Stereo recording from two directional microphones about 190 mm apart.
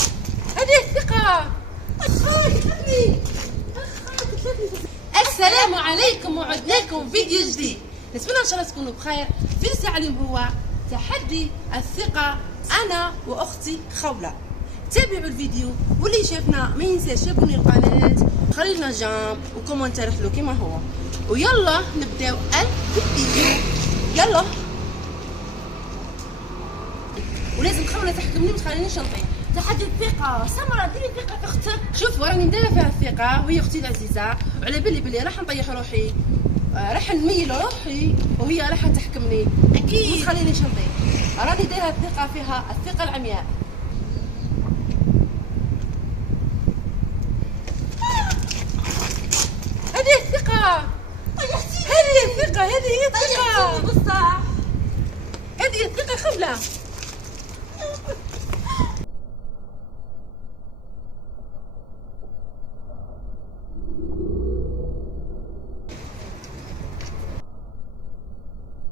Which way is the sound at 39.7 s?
5° right (ahead or behind).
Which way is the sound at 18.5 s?
5° right (ahead or behind).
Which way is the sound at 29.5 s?
10° right (ahead or behind).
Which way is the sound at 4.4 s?
15° right (ahead or behind).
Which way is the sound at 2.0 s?
20° right (ahead or behind).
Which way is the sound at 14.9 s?
5° right (ahead or behind).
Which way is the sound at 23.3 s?
50° right (ahead or behind).